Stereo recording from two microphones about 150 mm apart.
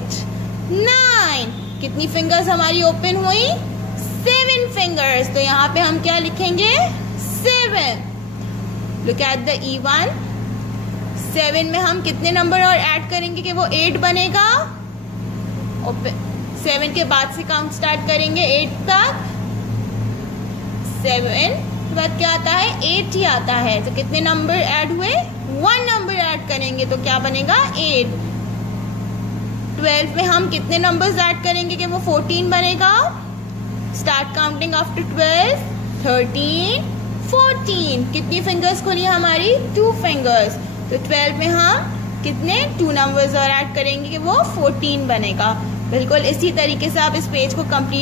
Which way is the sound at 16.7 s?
40° left (ahead or behind).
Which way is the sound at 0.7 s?
40° left (ahead or behind).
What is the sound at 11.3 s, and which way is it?
A woman's voice, 45° left (ahead or behind).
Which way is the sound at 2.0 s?
40° left (ahead or behind).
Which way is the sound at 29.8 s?
45° left (ahead or behind).